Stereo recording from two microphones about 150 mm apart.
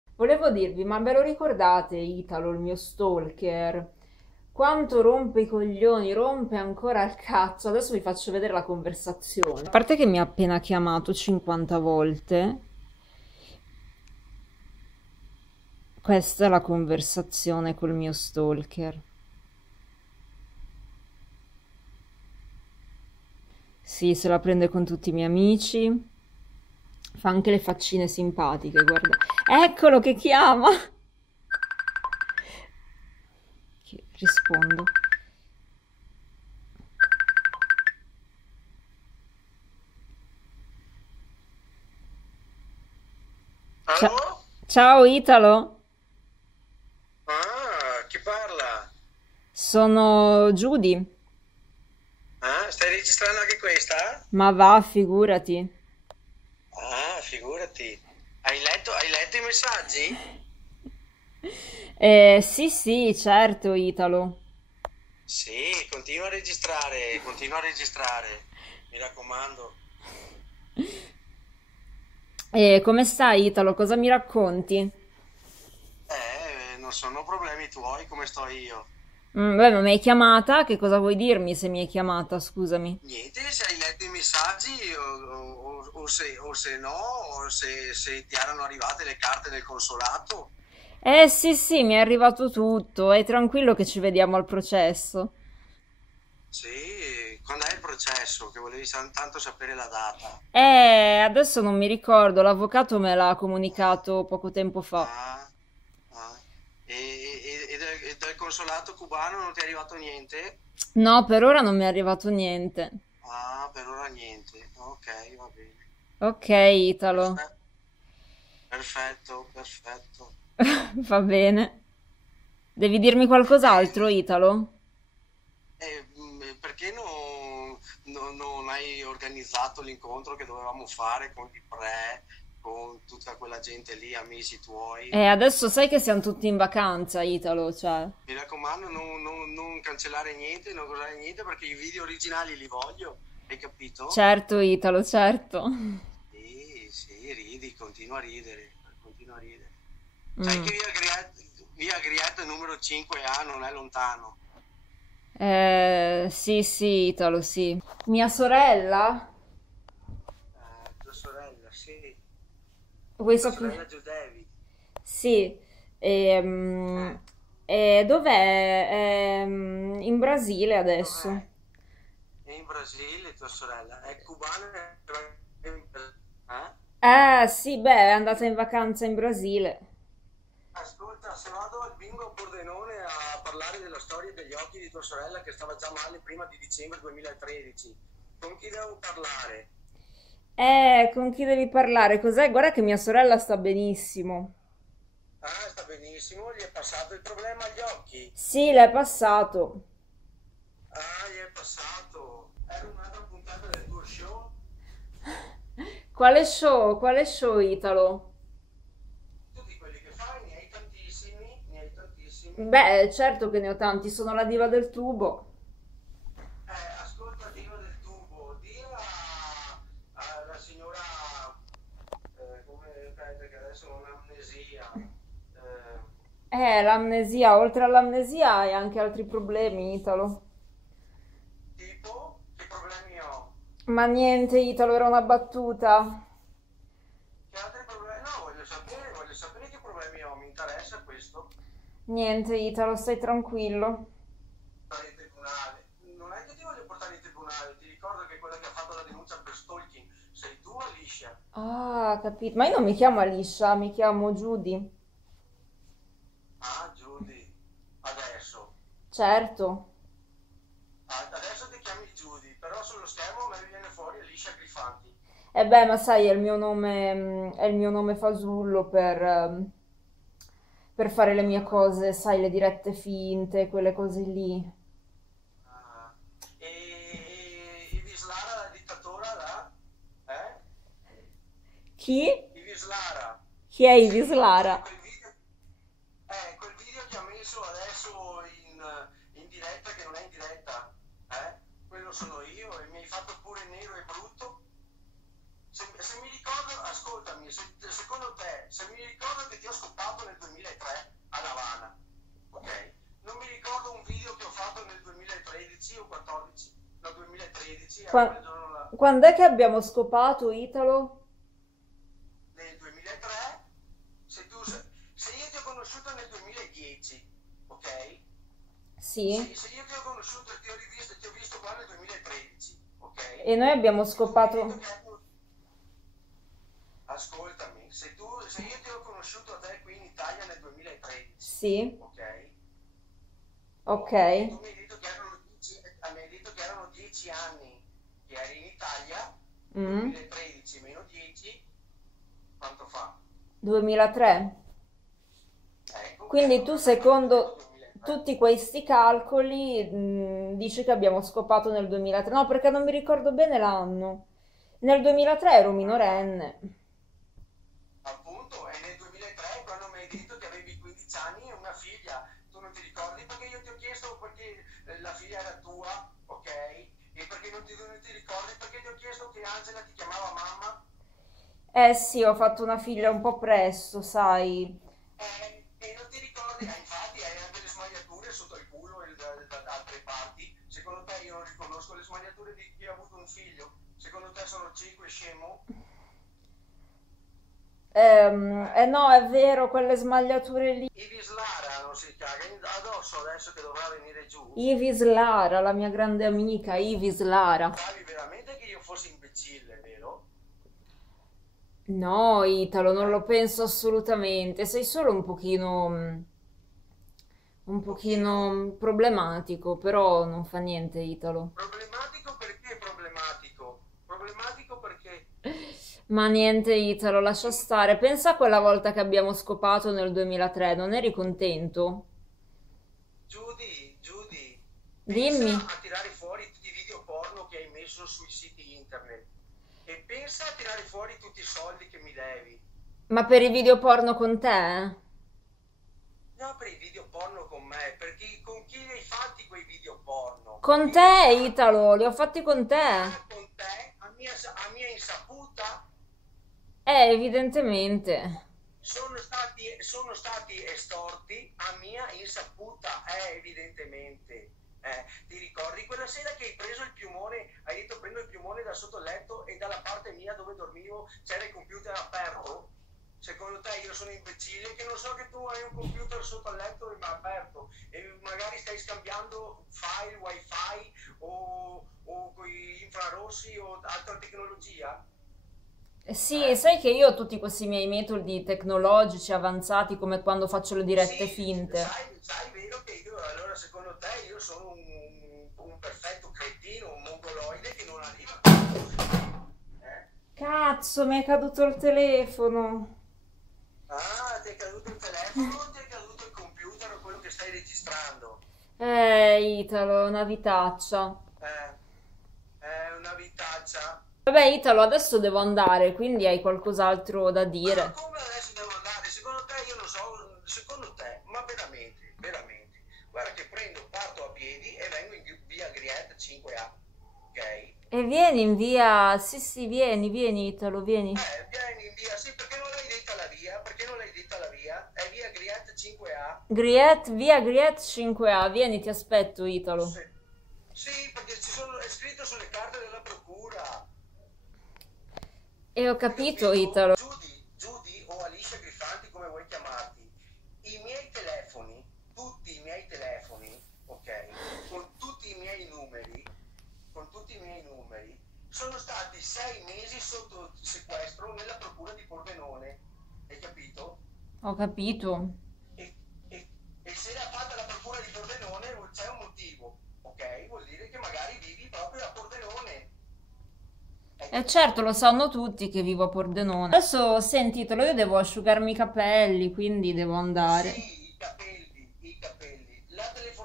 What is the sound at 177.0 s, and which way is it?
A man's voice, centre (ahead or behind).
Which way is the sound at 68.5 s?
5° right (ahead or behind).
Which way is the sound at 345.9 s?
5° right (ahead or behind).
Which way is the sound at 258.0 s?
10° left (ahead or behind).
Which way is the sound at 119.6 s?
Centre (ahead or behind).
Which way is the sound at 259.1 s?
5° right (ahead or behind).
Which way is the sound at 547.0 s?
15° left (ahead or behind).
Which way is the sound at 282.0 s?
Centre (ahead or behind).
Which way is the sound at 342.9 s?
5° left (ahead or behind).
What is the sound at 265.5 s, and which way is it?
A woman's voice, 5° right (ahead or behind).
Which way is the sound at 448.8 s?
10° left (ahead or behind).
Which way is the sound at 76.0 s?
Centre (ahead or behind).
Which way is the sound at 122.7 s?
Centre (ahead or behind).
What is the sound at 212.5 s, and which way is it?
A woman's voice, 5° right (ahead or behind).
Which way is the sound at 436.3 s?
10° left (ahead or behind).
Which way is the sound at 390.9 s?
10° left (ahead or behind).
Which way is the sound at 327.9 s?
10° left (ahead or behind).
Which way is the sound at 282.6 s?
10° left (ahead or behind).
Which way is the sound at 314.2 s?
10° left (ahead or behind).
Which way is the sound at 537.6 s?
15° left (ahead or behind).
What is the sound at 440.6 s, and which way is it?
A woman's voice, centre (ahead or behind).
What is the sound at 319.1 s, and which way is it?
Speech, 5° right (ahead or behind).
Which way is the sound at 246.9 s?
10° left (ahead or behind).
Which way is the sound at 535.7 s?
5° right (ahead or behind).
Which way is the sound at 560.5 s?
15° left (ahead or behind).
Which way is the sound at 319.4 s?
10° left (ahead or behind).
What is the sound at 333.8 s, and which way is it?
A woman's voice, 5° right (ahead or behind).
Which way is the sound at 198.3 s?
Centre (ahead or behind).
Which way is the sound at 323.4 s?
5° right (ahead or behind).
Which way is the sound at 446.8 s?
Centre (ahead or behind).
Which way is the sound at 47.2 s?
5° left (ahead or behind).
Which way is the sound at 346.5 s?
Centre (ahead or behind).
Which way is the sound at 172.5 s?
20° left (ahead or behind).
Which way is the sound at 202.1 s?
15° left (ahead or behind).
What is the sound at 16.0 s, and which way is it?
Speech, 5° right (ahead or behind).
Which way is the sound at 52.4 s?
Centre (ahead or behind).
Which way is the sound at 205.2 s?
Centre (ahead or behind).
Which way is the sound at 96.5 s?
5° left (ahead or behind).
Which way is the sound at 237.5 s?
10° left (ahead or behind).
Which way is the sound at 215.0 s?
Centre (ahead or behind).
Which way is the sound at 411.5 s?
10° left (ahead or behind).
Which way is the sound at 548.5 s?
15° left (ahead or behind).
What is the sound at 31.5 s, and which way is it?
Music, centre (ahead or behind).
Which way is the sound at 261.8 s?
10° left (ahead or behind).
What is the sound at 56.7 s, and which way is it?
A man's voice, centre (ahead or behind).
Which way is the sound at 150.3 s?
Centre (ahead or behind).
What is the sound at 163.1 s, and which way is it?
Speech, centre (ahead or behind).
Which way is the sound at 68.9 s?
40° right (ahead or behind).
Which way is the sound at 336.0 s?
10° left (ahead or behind).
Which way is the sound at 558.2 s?
15° left (ahead or behind).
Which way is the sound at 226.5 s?
5° right (ahead or behind).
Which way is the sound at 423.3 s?
10° left (ahead or behind).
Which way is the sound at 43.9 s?
5° right (ahead or behind).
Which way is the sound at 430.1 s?
15° left (ahead or behind).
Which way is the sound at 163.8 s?
15° left (ahead or behind).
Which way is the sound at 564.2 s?
Centre (ahead or behind).